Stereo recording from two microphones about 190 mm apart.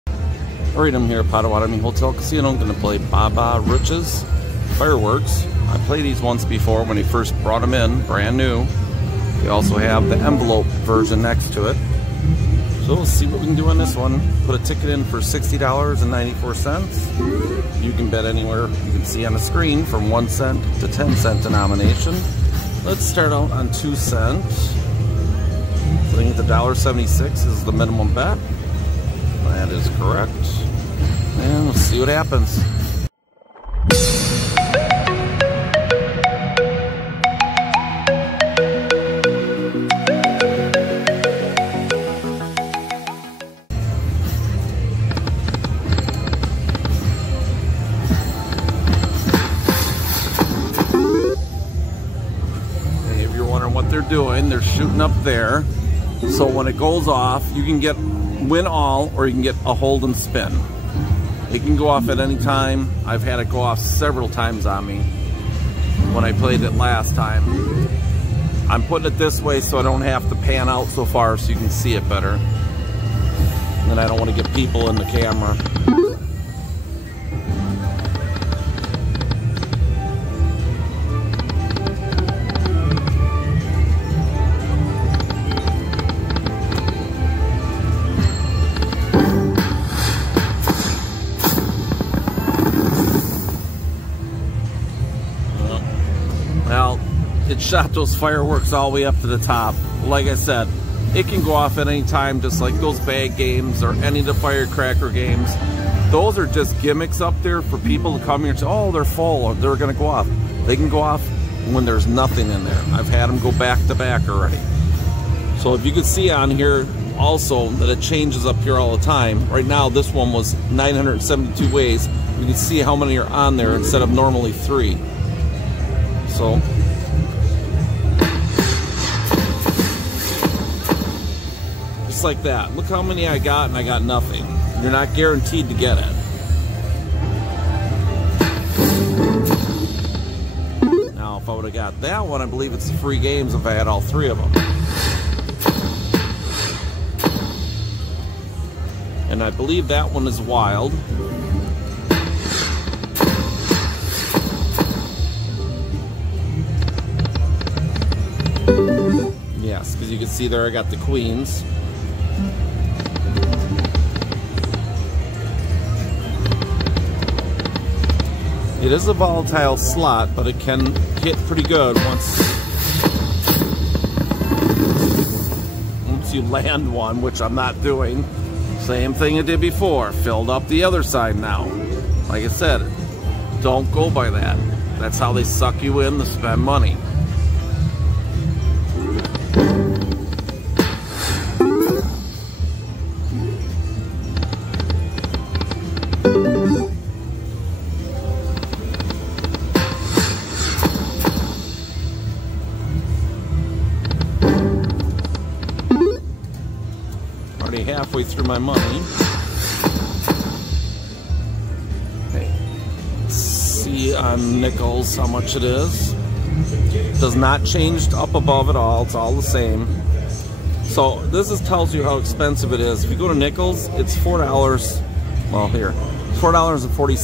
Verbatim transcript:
Alright, I'm here at Potawatomi Hotel Casino. I'm going to play Baba Rich's Fireworks. I played these once before when he first brought them in, brand new. They also have the envelope version next to it. So we'll see what we can do on this one. Put a ticket in for sixty dollars and ninety-four cents. You can bet anywhere you can see on the screen from one cent to ten cent denomination. Let's start out on two cents. Putting it to one dollar seventy-six is the minimum bet. That is correct. And we'll see what happens. Hey, if you're wondering what they're doing, they're shooting up there. So when it goes off, you can get win all, or you can get a hold and spin. It can go off at any time. I've had it go off several times on me when I played it last time. I'm putting it this way so I don't have to pan out so far so you can see it better. And I don't want to get people in the camera. It shot those fireworks all the way up to the top. Like I said, it can go off at any time, just like those bag games or any of the firecracker games. Those are just gimmicks up there for people to come here and say, oh, they're full, or they're going to go off. They can go off when there's nothing in there. I've had them go back to back already. So if you can see on here also that it changes up here all the time. Right now, this one was nine hundred seventy-two ways. You can see how many are on there instead of normally three. So like that. Look how many I got, and I got nothing. You're not guaranteed to get it. Now, if I would have got that one, I believe it's free games if I had all three of them. And I believe that one is wild. Yes, because you can see there I got the queens. It is a volatile slot, but it can hit pretty good once, once you land one, which I'm not doing. Same thing it did before, filled up the other side now. Like I said, don't go by that. That's how they suck you in to spend money. Halfway through my money. Okay. Let's see on nickels how much it is. Does not change up above at all. It's all the same. So this is, tells you how expensive it is. If you go to nickels, it's four dollars. Well, here, four dollars and forty cents.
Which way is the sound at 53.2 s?
20° left (ahead or behind).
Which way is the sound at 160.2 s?
30° left (ahead or behind).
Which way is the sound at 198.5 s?
5° right (ahead or behind).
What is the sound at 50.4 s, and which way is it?
Music, 10° right (ahead or behind).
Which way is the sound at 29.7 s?
25° left (ahead or behind).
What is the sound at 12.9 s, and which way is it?
Speech, 30° left (ahead or behind).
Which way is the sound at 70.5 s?
15° left (ahead or behind).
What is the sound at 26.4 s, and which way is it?
Speech, 20° left (ahead or behind).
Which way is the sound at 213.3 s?
30° left (ahead or behind).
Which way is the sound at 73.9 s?
25° left (ahead or behind).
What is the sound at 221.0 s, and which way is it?
Speech, 30° left (ahead or behind).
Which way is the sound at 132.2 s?
30° left (ahead or behind).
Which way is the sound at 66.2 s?
5° left (ahead or behind).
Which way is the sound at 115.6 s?
30° left (ahead or behind).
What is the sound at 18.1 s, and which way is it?
Speech, 20° left (ahead or behind).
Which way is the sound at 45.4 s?
10° right (ahead or behind).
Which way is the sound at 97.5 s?
5° left (ahead or behind).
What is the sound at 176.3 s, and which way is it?
Speech, 25° left (ahead or behind).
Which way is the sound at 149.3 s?
30° left (ahead or behind).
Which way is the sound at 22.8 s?
25° left (ahead or behind).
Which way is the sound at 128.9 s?
30° left (ahead or behind).